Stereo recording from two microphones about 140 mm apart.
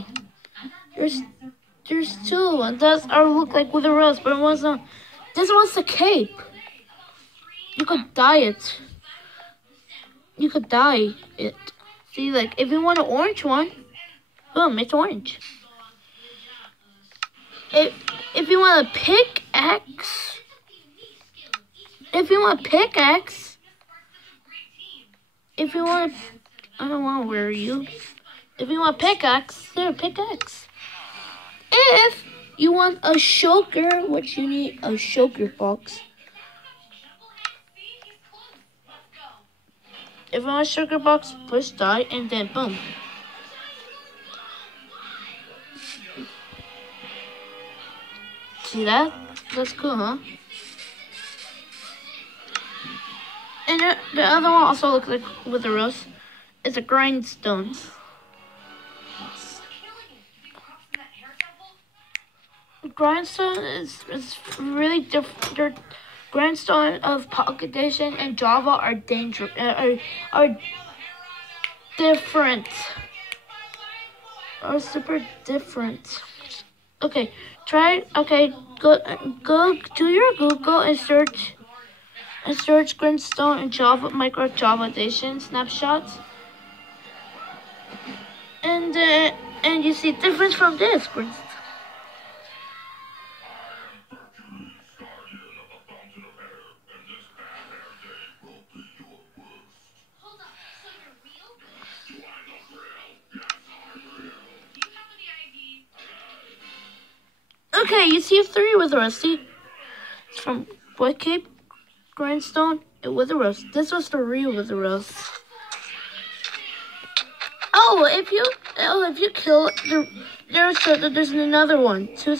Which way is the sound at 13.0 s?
15° left (ahead or behind).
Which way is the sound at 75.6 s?
20° left (ahead or behind).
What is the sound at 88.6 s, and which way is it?
Music, 5° left (ahead or behind).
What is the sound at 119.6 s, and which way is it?
Speech, centre (ahead or behind).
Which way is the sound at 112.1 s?
15° left (ahead or behind).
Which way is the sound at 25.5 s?
20° left (ahead or behind).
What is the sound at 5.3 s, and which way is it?
Speech, 15° left (ahead or behind).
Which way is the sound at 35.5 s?
50° left (ahead or behind).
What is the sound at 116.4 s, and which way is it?
Music, 5° right (ahead or behind).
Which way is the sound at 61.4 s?
90° left.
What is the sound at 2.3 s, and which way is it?
Speech, 10° left (ahead or behind).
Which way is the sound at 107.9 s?
15° left (ahead or behind).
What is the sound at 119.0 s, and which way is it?
Speech, 20° left (ahead or behind).